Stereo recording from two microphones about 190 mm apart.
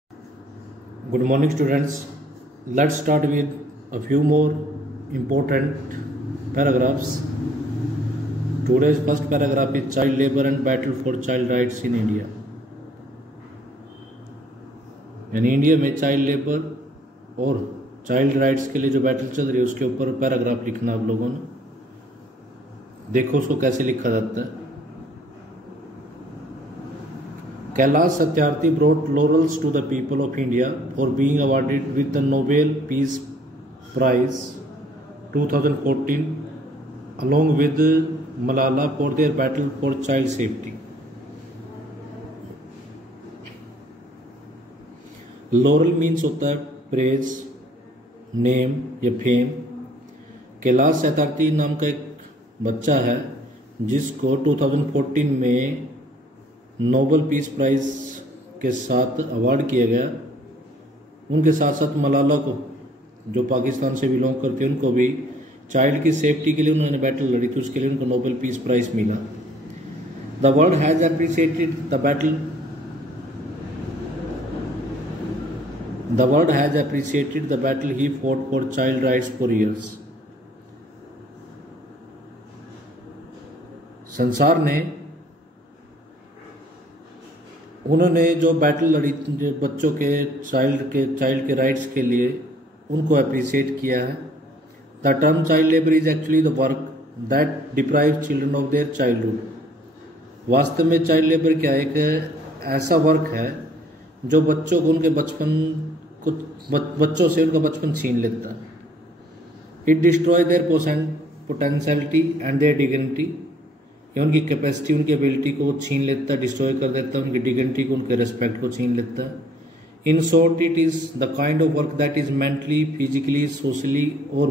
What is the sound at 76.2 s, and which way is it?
A man's voice, 40° right (ahead or behind).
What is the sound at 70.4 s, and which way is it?
A man's voice, 35° right (ahead or behind).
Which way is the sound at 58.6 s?
45° right (ahead or behind).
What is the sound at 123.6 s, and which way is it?
A man's voice, 65° right (ahead or behind).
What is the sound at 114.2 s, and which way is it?
A man's voice, 45° right (ahead or behind).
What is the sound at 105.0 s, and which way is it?
A man's voice, 50° right (ahead or behind).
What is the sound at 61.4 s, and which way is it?
Speech, 45° right (ahead or behind).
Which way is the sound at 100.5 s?
45° right (ahead or behind).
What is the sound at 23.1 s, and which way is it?
A man's voice, 45° right (ahead or behind).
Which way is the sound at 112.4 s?
45° right (ahead or behind).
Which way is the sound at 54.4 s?
40° right (ahead or behind).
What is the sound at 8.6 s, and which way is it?
A man's voice, 50° right (ahead or behind).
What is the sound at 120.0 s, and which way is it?
A man's voice, 50° right (ahead or behind).